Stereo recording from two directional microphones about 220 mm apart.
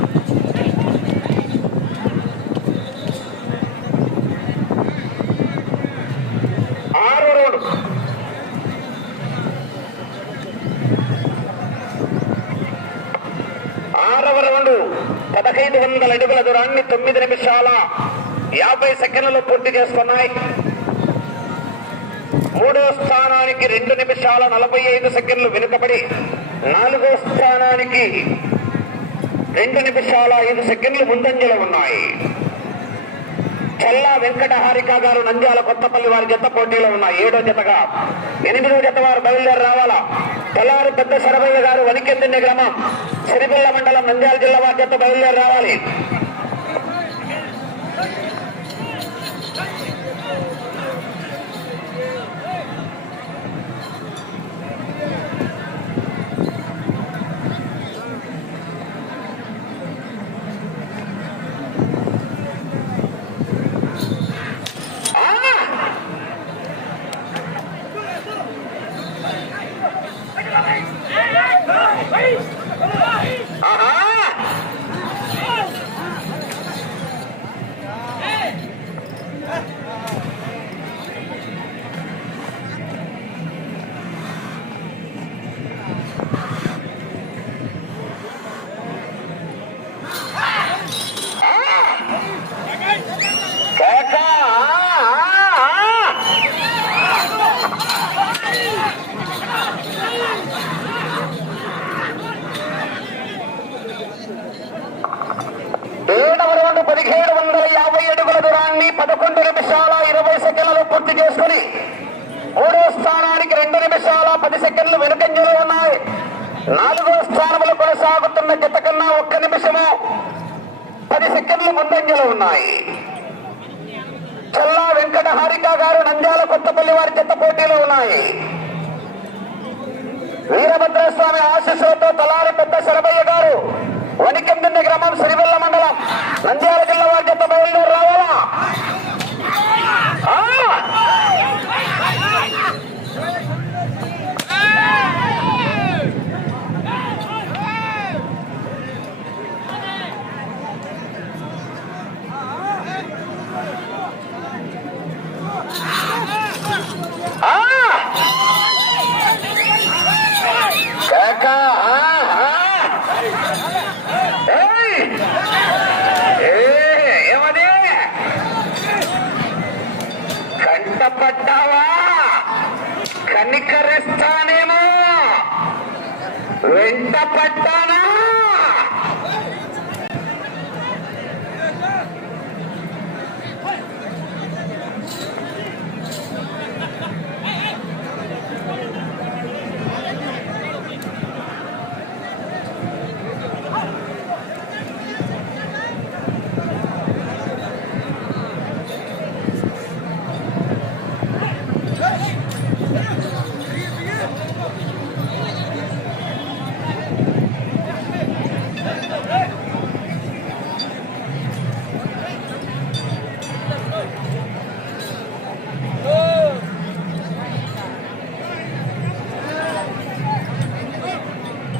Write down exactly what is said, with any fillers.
పదహైదు వందల అడుగుల దూరాన్ని తొమ్మిది నిమిషాల యాభై సెకండ్లలో పూర్తి చేసుకున్నాయి. మూడో స్థానానికి రెండు నిమిషాల నలభై ఐదు సెకండ్లు వెనుకబడి నాలుగో స్థానానికి రెండు నిమిషాల ఐదు సెకండ్లు ముందంజలో ఉన్నాయి. చల్లా వెంకట హారిక గారు నంద్యాల కొత్తపల్లి వారి జత పోటీలో ఉన్నాయి. ఏడో జతగా ఎనిమిదో జత వారు బయలుదేరి రావాలా. తెల్లారు పెద్ద శరభయ్య గారు వనికెత్తిండి గ్రామం సిరిపిల్ల మండలం నంద్యాల జిల్లా వారి జత బయలుదేరి రావాలి. పదిహేడు వందల యాభై అడుగుల దూరాన్ని పదకొండు నిమిషాల ఇరవై సెకండ్లలో పూర్తి చేసుకుని మూడో స్థానానికి రెండు నిమిషాల పది సెకండ్లు వెనుకంజలో ఉన్నాయి. నాలుగో స్థానంలో కొనసాగుతున్న జత కన్నా ఒక్క నిమిషము పది సెకండ్లు ముందంజలో ఉన్నాయి. చల్లా వెంకట హారిక గారు నంద్యాల కొత్తపల్లి వారి జత పోటీలో ఉన్నాయి. వీరభద్రస్వామి ఆశీస్సులతో తలారి పెద్ద శరభయ్య గారు వనికెందిండి గ్రామం సిరివెల్ల మండలం నంద్యాల జిల్లా వారి జత బయలుదేరి రావాలా. పడ్డావా కనికరిస్తానేమో వెంట పడ్డానా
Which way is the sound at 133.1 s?
15° right (ahead or behind).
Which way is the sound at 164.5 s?
45° left (ahead or behind).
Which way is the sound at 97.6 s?
Centre (ahead or behind).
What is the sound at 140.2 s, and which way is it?
Roaring cats, 10° right (ahead or behind).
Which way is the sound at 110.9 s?
15° right (ahead or behind).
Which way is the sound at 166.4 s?
50° left (ahead or behind).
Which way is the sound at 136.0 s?
Centre (ahead or behind).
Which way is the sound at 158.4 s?
20° right (ahead or behind).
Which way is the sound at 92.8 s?
25° left (ahead or behind).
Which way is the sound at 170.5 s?
50° left (ahead or behind).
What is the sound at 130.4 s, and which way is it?
A man's voice, 15° right (ahead or behind).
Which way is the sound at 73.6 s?
50° left (ahead or behind).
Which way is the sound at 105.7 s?
15° right (ahead or behind).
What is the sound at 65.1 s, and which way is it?
Vehicle, 40° left (ahead or behind).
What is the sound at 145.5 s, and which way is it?
Vehicle, centre (ahead or behind).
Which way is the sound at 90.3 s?
Centre (ahead or behind).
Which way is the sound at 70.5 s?
50° left (ahead or behind).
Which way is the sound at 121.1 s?
15° right (ahead or behind).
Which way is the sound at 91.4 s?
45° left (ahead or behind).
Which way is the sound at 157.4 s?
Centre (ahead or behind).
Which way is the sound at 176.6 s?
50° left (ahead or behind).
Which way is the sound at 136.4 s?
15° right (ahead or behind).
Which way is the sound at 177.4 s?
45° left (ahead or behind).